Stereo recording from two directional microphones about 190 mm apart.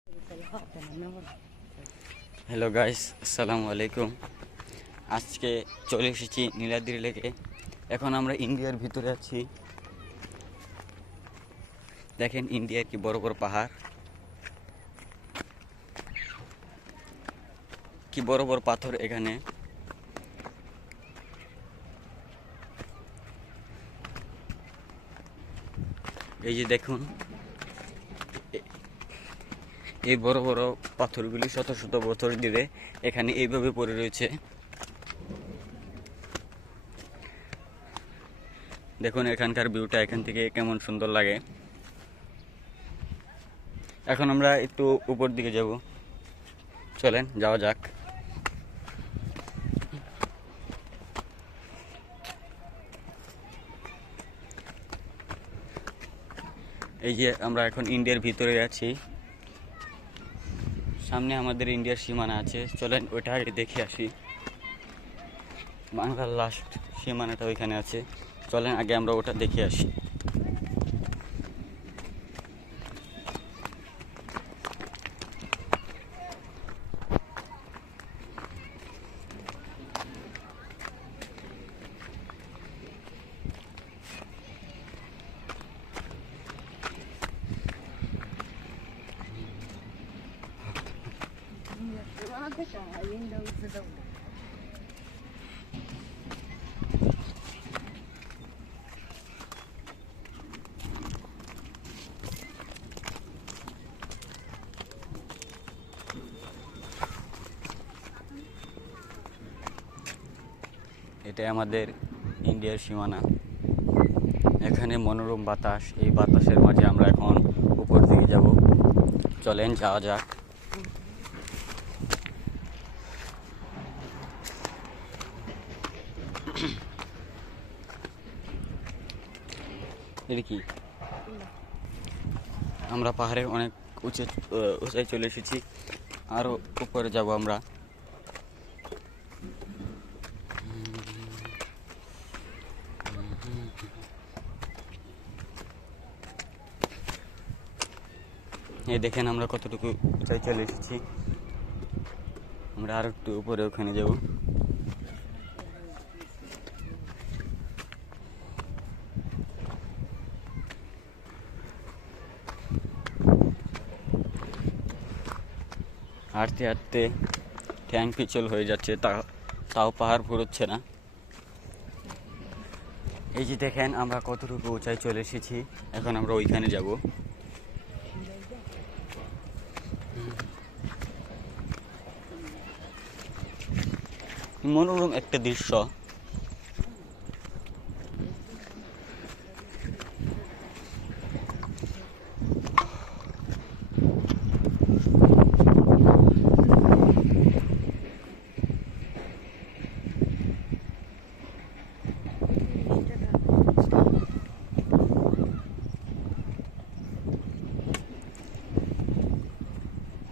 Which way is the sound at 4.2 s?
5° left (ahead or behind).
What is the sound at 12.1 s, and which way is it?
A man's voice, 5° left (ahead or behind).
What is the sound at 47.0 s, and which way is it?
Speech, 15° right (ahead or behind).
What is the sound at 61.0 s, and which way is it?
Speech, 25° right (ahead or behind).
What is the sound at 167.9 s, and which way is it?
Speech, 5° right (ahead or behind).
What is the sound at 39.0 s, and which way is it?
Speech, 5° right (ahead or behind).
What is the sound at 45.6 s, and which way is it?
Speech, 10° left (ahead or behind).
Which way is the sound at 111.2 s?
Centre (ahead or behind).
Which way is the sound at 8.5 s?
20° left (ahead or behind).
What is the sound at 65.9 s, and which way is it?
Speech, 10° right (ahead or behind).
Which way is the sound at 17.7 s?
5° right (ahead or behind).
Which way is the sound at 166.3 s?
5° right (ahead or behind).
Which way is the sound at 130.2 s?
35° right (ahead or behind).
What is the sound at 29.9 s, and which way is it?
Speech, 20° right (ahead or behind).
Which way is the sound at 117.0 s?
10° right (ahead or behind).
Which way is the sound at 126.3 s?
Centre (ahead or behind).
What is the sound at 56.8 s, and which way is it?
Speech, 10° right (ahead or behind).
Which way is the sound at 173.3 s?
5° right (ahead or behind).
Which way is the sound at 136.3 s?
10° left (ahead or behind).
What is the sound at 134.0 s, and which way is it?
Speech, 15° right (ahead or behind).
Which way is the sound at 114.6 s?
Centre (ahead or behind).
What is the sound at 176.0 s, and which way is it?
Speech, 5° right (ahead or behind).